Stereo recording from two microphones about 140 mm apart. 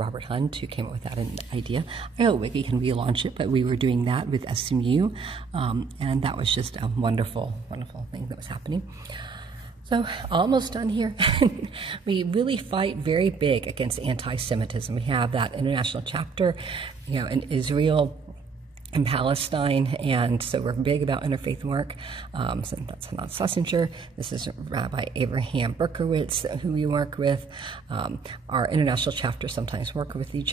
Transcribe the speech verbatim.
Robert Hunt, who came up with that idea. iOWiki can relaunch it, but we were doing that with S M U, um, and that was just a wonderful, wonderful thing that was happening. So, almost done here. We really fight very big against anti-Semitism. We have that international chapter, you know, in Israel and Palestine, and so we're big about interfaith work. Um, so that's Hanan Schlesinger. This is Rabbi Abraham Berkowitz, who we work with. Um, our international chapters sometimes work with each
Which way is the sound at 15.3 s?
35° right (ahead or behind).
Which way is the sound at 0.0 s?
35° right (ahead or behind).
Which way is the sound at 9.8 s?
35° right (ahead or behind).